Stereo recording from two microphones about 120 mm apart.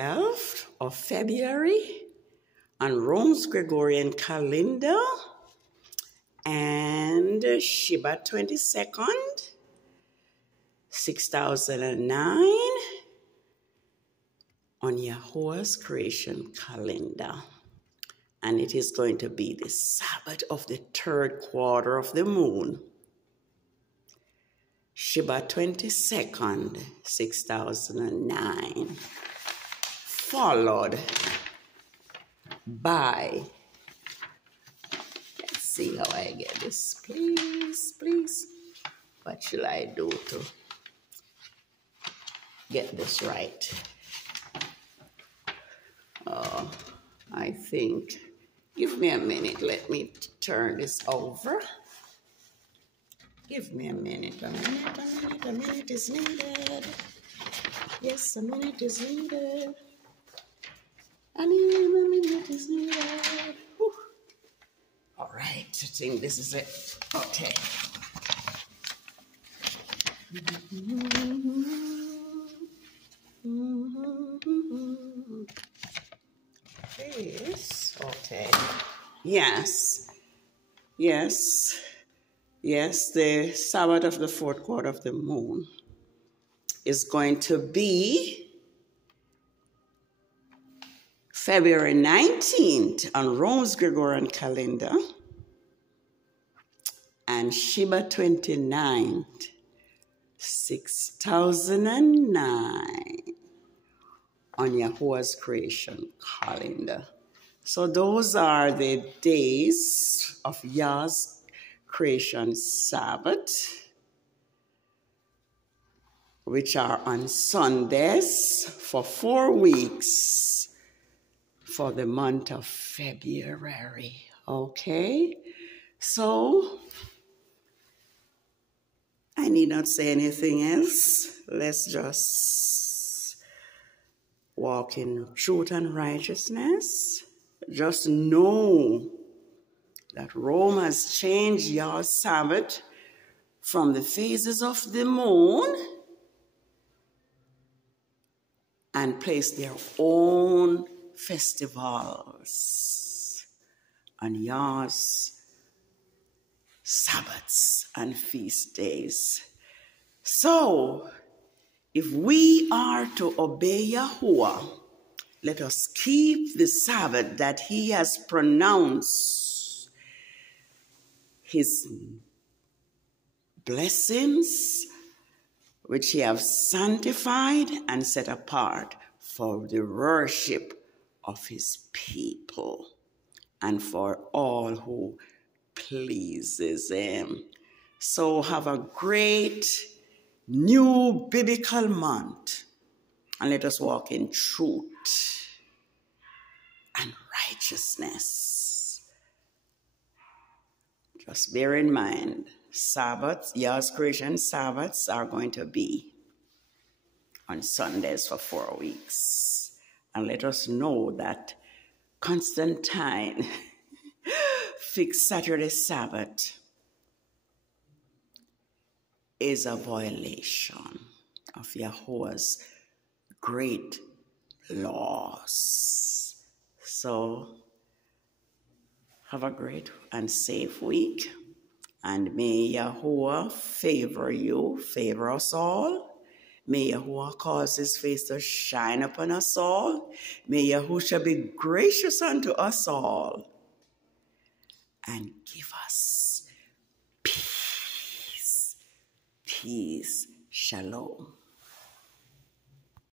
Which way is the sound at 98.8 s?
35° right (ahead or behind).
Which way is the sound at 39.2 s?
15° right (ahead or behind).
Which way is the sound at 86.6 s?
Centre (ahead or behind).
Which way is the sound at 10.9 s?
15° right (ahead or behind).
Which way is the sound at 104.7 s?
20° right (ahead or behind).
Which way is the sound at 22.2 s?
10° right (ahead or behind).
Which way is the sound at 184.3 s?
5° right (ahead or behind).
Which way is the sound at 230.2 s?
20° right (ahead or behind).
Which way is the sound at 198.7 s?
15° right (ahead or behind).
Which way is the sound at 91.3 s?
20° right (ahead or behind).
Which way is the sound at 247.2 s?
15° right (ahead or behind).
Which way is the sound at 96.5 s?
25° right (ahead or behind).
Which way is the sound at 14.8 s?
15° right (ahead or behind).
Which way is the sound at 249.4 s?
15° right (ahead or behind).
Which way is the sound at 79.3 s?
10° right (ahead or behind).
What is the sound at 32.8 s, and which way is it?
Speech, 20° right (ahead or behind).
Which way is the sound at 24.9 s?
25° right (ahead or behind).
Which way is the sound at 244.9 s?
20° right (ahead or behind).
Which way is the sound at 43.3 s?
25° right (ahead or behind).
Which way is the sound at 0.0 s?
15° right (ahead or behind).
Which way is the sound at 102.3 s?
30° right (ahead or behind).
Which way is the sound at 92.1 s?
30° right (ahead or behind).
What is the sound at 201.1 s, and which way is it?
Speech, 10° right (ahead or behind).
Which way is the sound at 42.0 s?
40° left (ahead or behind).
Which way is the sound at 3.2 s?
5° right (ahead or behind).